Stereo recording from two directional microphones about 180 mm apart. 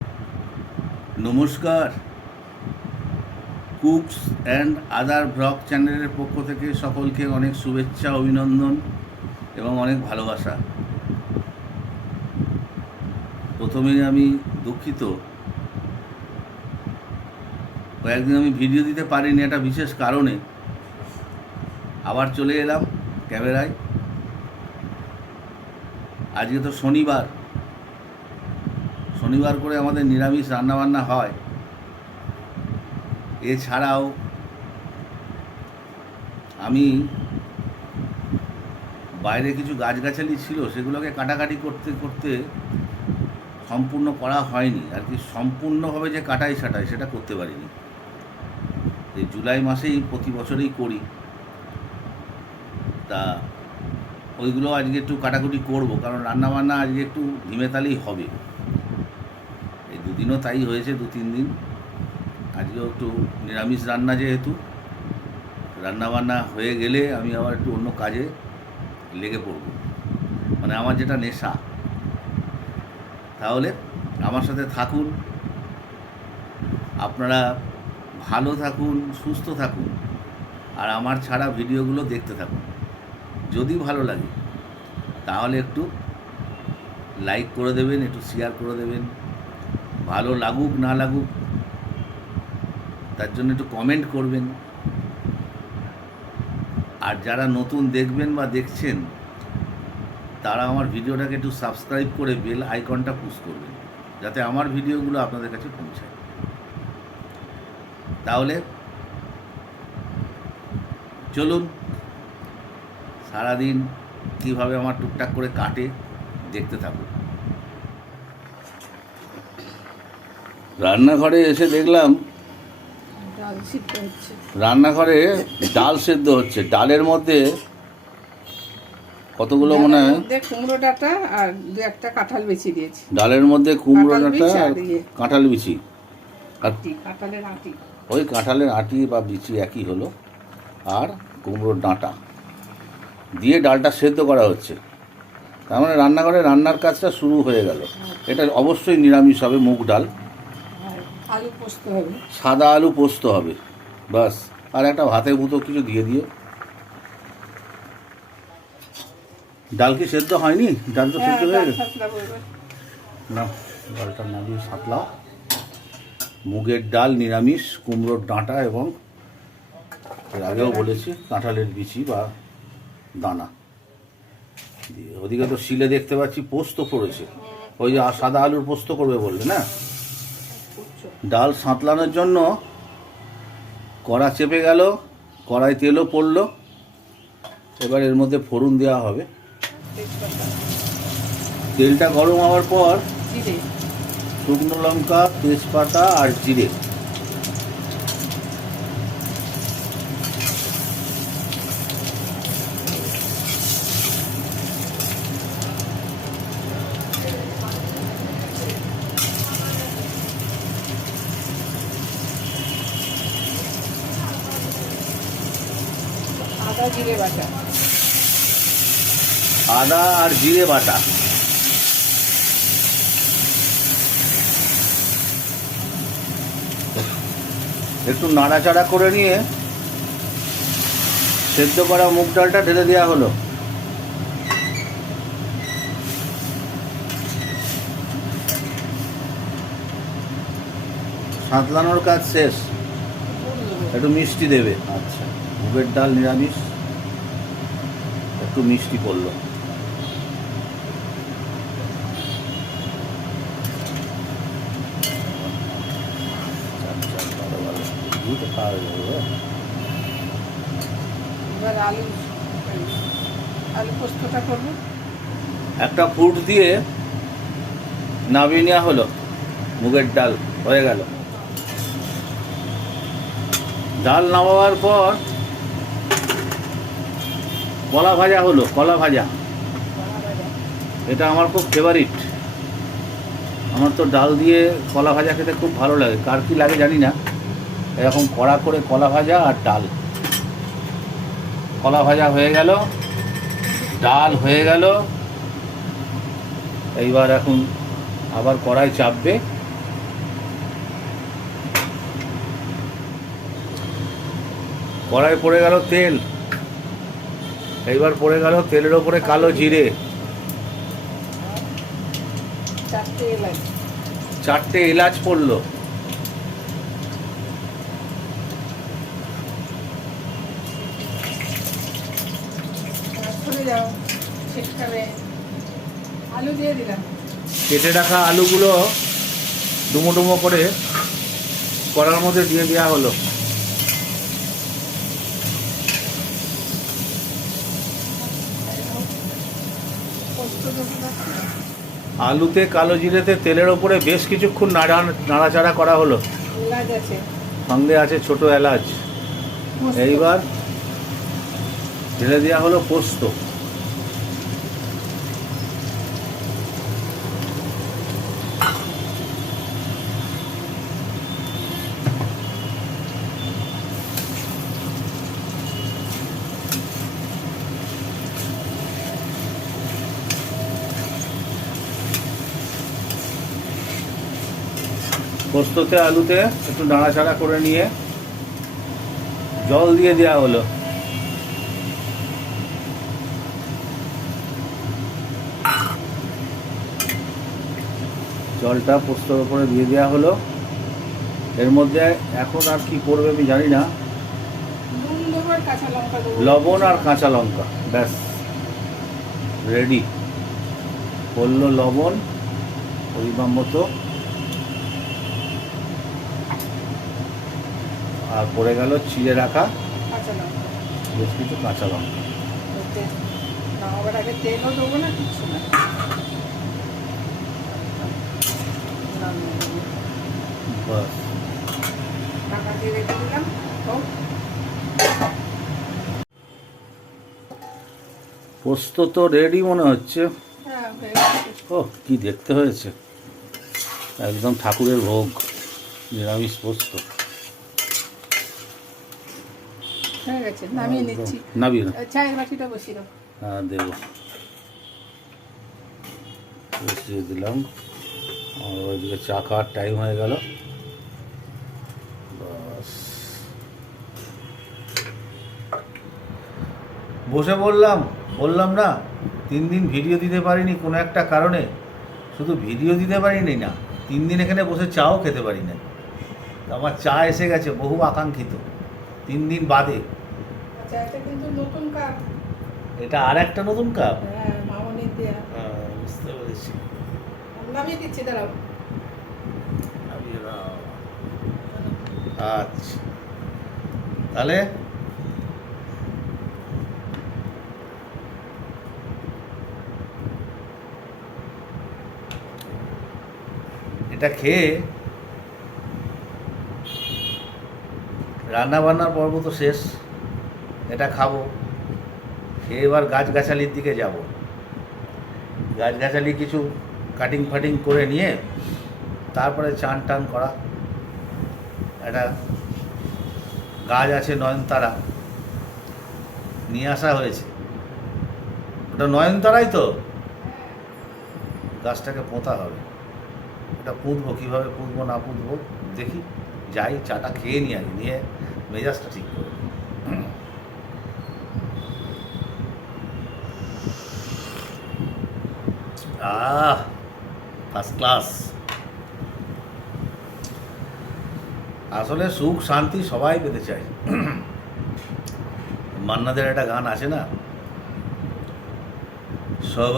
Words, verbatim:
নমস্কার, cooks and other blog চ্যানেলের পক্ষ থেকে সকলকে অনেক শুভেচ্ছা, অভিনন্দন এবং অনেক ভালোবাসা। প্রথমেই আমি দুঃখিত, কয়েকদিন আমি ভিডিও দিতে পারিনি একটা বিশেষ কারণে। আবার চলে এলাম ক্যামেরায়। আজকে তো শনিবার, শনিবার করে আমাদের নিরামিষ রান্নাবান্না হয়। এছাড়াও আমি বাইরে কিছু গাছগাছালি ছিল, সেগুলোকে কাটাকাটি করতে করতে সম্পূর্ণ করা হয়নি আর কি। সম্পূর্ণভাবে যে কাটাই ছাটাই সেটা করতে পারিনি। এই জুলাই মাসেই প্রতি বছরেই করি, তা ওইগুলো আজকে একটু কাটাকুটি করব, কারণ রান্নাবান্না আজকে একটু ধিমেতালেই হবে। এই দুদিনও তাই হয়েছে, দু তিন দিন। আজকেও একটু নিরামিষ রান্না, যেহেতু রান্নাবান্না হয়ে গেলে আমি আবার একটু অন্য কাজে লেগে পড়ব, মানে আমার যেটা নেশা। তাহলে আমার সাথে থাকুন, আপনারা ভালো থাকুন, সুস্থ থাকুন, আর আমার ছাড়া ভিডিওগুলো দেখতে থাকুন। যদি ভালো লাগে তাহলে একটু লাইক করে দেবেন, একটু শেয়ার করে দেবেন। ভালো লাগুক না লাগুক তার জন্য একটু কমেন্ট করবেন। আর যারা নতুন দেখবেন বা দেখছেন তারা আমার ভিডিওটাকে একটু সাবস্ক্রাইব করে বেল আইকনটা পুশ করবেন, যাতে আমার ভিডিওগুলো আপনাদের কাছে পৌঁছায়। তাহলে চলুন সারাদিন কীভাবে আমার টুকটাক করে কাটে দেখতে থাকুন। রান্নাঘরে এসে দেখলাম রান্নাঘরে ডাল সেদ্ধ হচ্ছে। ডালের মধ্যে কতগুলো মনে হয় কুমড়ো ডাঁটা আর দু একটা কাঁঠাল বিচি দিয়েছি। ডালের মধ্যে কুমড়ো ডাঁটা আর কাঁঠাল বিচি আর কাঁঠালের আটি, ওই কাঁঠালের আটি বা বিচি একই হলো, আর কুমড়োর ডাঁটা দিয়ে ডালটা সেদ্ধ করা হচ্ছে। তার মানে রান্নাঘরে রান্নার কাজটা শুরু হয়ে গেল। এটা অবশ্যই নিরামিষ হবে, মুগ ডাল, আলু পোস্ত হবে, সাদা আলু পোস্ত হবে, বাস। আর একটা ভাতের মতো কিছু দিয়ে দিও। ডাল কি সেদ্ধ হয়নি? ডাল তো সেদ্ধ হয়ে গেছে না। ডালটা না দিয়ে সাতলাও। মুগের ডাল, নিরামিষ, কুমড়োর ডাঁটা এবং এর আগেও বলেছি কাঁঠালের বিচি বা দানা দিয়ে। ওদিকে তো শিলে দেখতে পাচ্ছি পোস্ত পড়েছে, ওই যে সাদা আলুর পোস্ত করবে বললে না। ডাল সাঁতলানোর জন্য কড়া চেপে গেল, কড়াই তেলও পড়লো। এবার এর মধ্যে ফোড়ন দেওয়া হবে। তেলটা গরম হওয়ার পর শুকনো লঙ্কা, তেজপাতা আর জিরে, আদা জিরে বাটা, আদা আর জিরে বাটা, একটু নাড়াচাড়া করে নিয়ে সেদ্ধ করা মুগ ডালটা ঢেলে দেওয়া হলো। সাঁতলানোর কাজ শেষ। একটু মিষ্টি দেবে। আচ্ছা, মুগের ডাল নিরামিষ, একটু মিষ্টি পড়লো। একটা ফুট দিয়ে নামিয়ে নেওয়া হলো। মুগের ডাল হয়ে গেল। ডাল নামাবার পর কলা ভাজা হলো। কলা ভাজা এটা আমার খুব ফেভারিট। আমার তো ডাল দিয়ে কলা ভাজা খেতে খুব ভালো লাগে, কার কী লাগে জানি না। এরকম কড়া করে কলা ভাজা আর ডাল, কলা ভাজা হয়ে গেল, ডাল হয়ে গেল। এইবার এখন আবার কড়াই চাপবে। কড়াই পড়ে গেল তেল, এইবার পড়ে গেল তেলের ওপরে কালো জিরে, চারটে এলাচ পড়লো, আলু দিয়ে দিলাম। কেটে রাখা আলুগুলো ডুমো ডুমো করে কড়ার মধ্যে দিয়ে দেওয়া হলো। আলুতে কালো জিরেতে তেলের ওপরে বেশ কিছুক্ষণ নাড়া নাড়াচাড়া করা হলো। সঙ্গে আছে ছোট এলাচ। এইবার ঢেলে দেওয়া হলো পোস্ত। পোস্ততে আলুতে একটু নাড়াচাড়া করে নিয়ে জল দিয়ে দেওয়া হলো। জলটা পোস্তর উপরে দিয়ে দেওয়া হলো। এর মধ্যে এখন আর কি করবে আমি জানি না, লবণ আর কাঁচা লঙ্কা, ব্যাস রেডি। বললো লবণ পরিমাণ মতো, আর পড়ে গেল চিড়ে রাখা বেশ কিছু কাঁচা লঙ্কা। পোস্ত তো রেডি মনে হচ্ছে। ও কি দেখতে হয়েছে, একদম ঠাকুরের ভোগ, নিরামিষ পোস্ত। নামিয়ে নিচ্ছি, নামিয়ে চায়ের বাটিটা বসিয়ে দাও। হ্যাঁ দেবো, বসিয়ে দিলাম। আর ওইদিকে চা খাওয়ার টাইম হয়ে গেল। বাস বসে বললাম, বললাম না তিন দিন ভিডিও দিতে পারিনি কোনো একটা কারণে। শুধু ভিডিও দিতে পারিনি না, তিন দিন এখানে বসে চাও খেতে পারি না। আমার চা এসে গেছে, বহু আকাঙ্ক্ষিত, তিন দিন বাদে। এটা আর একটা নতুন কাপ, বুঝতে পেরেছি। আচ্ছা তাহলে এটা খেয়ে রান্না বান্নার পর্ব তো শেষ। এটা খাবো, খেয়ে এবার গাছগাছালির দিকে যাব। গাছগাছালি কিছু কাটিং ফাটিং করে নিয়ে তারপরে চান টান করা। একটা গাছ আছে নয়নতারা, নিয়ে আসা হয়েছে। ওটা নয়নতারাই তো, গাছটাকে পোঁতা হবে। ওটা পুঁতবো, কীভাবে পুঁতবো না পুঁতবো দেখি, যাই চাটা খেয়ে নিয়ে আগে, নিয়ে মেজাজটা ঠিক করবো। আহ ফার্স্ট ক্লাস। আসলে সুখ শান্তি সবাই পেতে চায়। মান্নাদের একটা গান আছে না, সব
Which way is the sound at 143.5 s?
5° right (ahead or behind).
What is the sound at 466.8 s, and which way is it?
A man's voice, centre (ahead or behind).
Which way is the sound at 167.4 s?
10° right (ahead or behind).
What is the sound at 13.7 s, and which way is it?
A man's voice, centre (ahead or behind).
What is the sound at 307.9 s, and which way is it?
Speech, 10° right (ahead or behind).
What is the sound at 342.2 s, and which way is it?
Speech, 5° right (ahead or behind).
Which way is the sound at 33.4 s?
Centre (ahead or behind).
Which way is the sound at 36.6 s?
Centre (ahead or behind).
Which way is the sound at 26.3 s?
Centre (ahead or behind).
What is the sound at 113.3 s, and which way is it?
Speech, centre (ahead or behind).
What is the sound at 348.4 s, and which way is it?
Speech, 10° right (ahead or behind).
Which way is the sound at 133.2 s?
Centre (ahead or behind).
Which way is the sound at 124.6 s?
10° right (ahead or behind).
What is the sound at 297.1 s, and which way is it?
Speech, 10° right (ahead or behind).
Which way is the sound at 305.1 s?
5° right (ahead or behind).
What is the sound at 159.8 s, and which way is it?
A man's voice, 10° right (ahead or behind).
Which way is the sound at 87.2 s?
Centre (ahead or behind).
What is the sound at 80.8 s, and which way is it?
A man's voice, centre (ahead or behind).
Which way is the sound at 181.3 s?
10° right (ahead or behind).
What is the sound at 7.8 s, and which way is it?
A man's voice, centre (ahead or behind).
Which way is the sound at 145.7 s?
5° right (ahead or behind).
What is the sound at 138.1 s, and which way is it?
Speech, 10° right (ahead or behind).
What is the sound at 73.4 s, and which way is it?
A man's voice, centre (ahead or behind).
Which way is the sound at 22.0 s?
Centre (ahead or behind).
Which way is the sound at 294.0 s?
5° right (ahead or behind).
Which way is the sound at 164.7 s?
5° right (ahead or behind).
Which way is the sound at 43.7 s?
Centre (ahead or behind).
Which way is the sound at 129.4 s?
5° right (ahead or behind).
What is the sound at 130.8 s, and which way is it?
Speech, 30° right (ahead or behind).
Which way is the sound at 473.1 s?
Centre (ahead or behind).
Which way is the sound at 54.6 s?
Centre (ahead or behind).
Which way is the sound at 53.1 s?
Centre (ahead or behind).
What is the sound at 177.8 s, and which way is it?
Speech, 10° right (ahead or behind).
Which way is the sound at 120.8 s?
5° right (ahead or behind).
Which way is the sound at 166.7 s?
10° right (ahead or behind).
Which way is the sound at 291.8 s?
5° right (ahead or behind).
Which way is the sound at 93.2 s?
Centre (ahead or behind).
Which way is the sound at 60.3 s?
Centre (ahead or behind).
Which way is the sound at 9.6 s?
Centre (ahead or behind).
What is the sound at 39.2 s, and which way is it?
A man's voice, centre (ahead or behind).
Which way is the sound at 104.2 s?
Centre (ahead or behind).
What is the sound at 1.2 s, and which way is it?
A man's voice, centre (ahead or behind).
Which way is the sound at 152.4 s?
5° right (ahead or behind).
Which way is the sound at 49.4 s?
Centre (ahead or behind).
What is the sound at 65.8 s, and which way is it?
A man's voice, centre (ahead or behind).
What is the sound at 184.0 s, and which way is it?
Speech, 5° right (ahead or behind).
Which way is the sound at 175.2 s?
10° right (ahead or behind).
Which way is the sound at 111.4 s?
Centre (ahead or behind).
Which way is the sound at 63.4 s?
Centre (ahead or behind).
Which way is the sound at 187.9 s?
5° right (ahead or behind).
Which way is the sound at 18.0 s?
Centre (ahead or behind).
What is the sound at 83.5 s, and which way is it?
A man's voice, centre (ahead or behind).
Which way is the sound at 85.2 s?
Centre (ahead or behind).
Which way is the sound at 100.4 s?
Centre (ahead or behind).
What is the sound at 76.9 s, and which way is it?
A man's voice, centre (ahead or behind).